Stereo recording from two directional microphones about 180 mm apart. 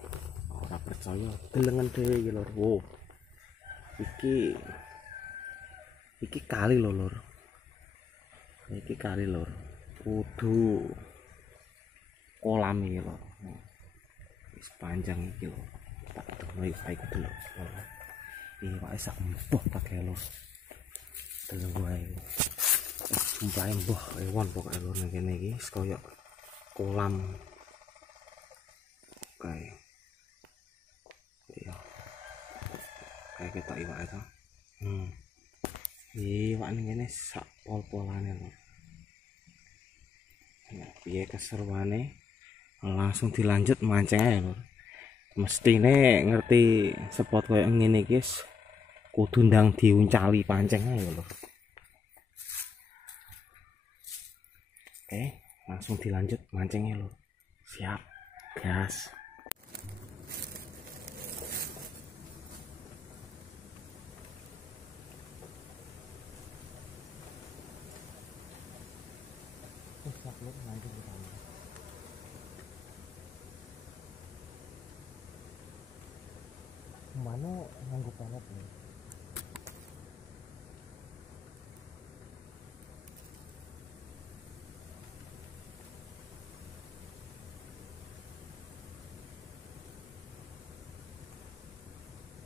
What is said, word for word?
ora percaya delengan dhewe iki lur. Wo. Iki iki kali lho lur. Iki kali lur. Kudu kolam iki lho. Wis panjang iki lho. Tak dono iki kudu lho. Iki wae sak mbuh pakai lur. Deleng wae. Sumpahe mbuh ewon pokoke lur nang kene iki kaya kolam. Kayak iya kayak kita iwak itu hmm iwak ini sak pol-polane lho. Ya piye keseruane langsung dilanjut mancing ae lho. Mestine ngerti spot koyo ngene iki kudu ndang diuncali pancing ae lho. Oke, langsung dilanjut mancingnya lho. Siap, gas. Mana nganggo banget nih.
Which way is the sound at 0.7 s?
35° left (ahead or behind).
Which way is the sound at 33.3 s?
10° right (ahead or behind).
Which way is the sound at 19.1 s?
10° right (ahead or behind).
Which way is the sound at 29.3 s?
Centre (ahead or behind).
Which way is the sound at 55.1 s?
5° right (ahead or behind).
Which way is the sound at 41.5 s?
10° right (ahead or behind).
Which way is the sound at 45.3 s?
10° right (ahead or behind).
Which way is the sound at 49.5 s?
10° right (ahead or behind).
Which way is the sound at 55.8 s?
10° right (ahead or behind).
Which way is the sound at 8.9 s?
5° right (ahead or behind).